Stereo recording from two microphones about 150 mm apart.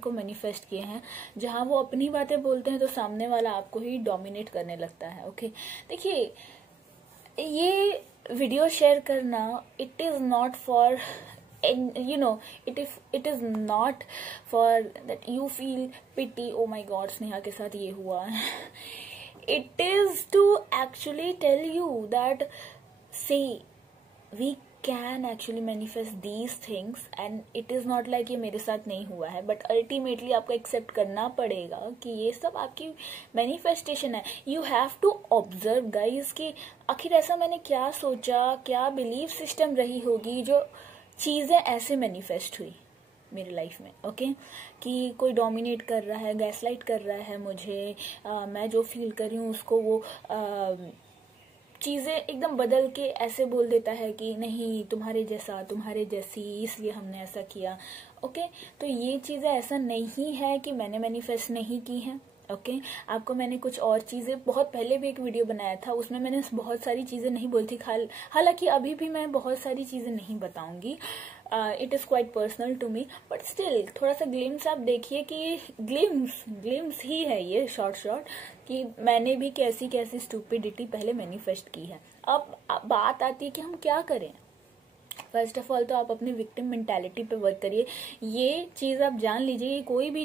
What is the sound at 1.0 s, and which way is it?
A woman's voice, 15° left (ahead or behind).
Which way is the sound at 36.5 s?
55° right (ahead or behind).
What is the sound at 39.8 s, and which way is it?
A woman's voice, 20° right (ahead or behind).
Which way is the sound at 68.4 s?
15° left (ahead or behind).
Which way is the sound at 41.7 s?
60° right (ahead or behind).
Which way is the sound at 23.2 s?
50° right (ahead or behind).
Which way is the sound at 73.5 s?
55° right (ahead or behind).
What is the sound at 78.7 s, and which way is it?
A woman's voice, 60° right (ahead or behind).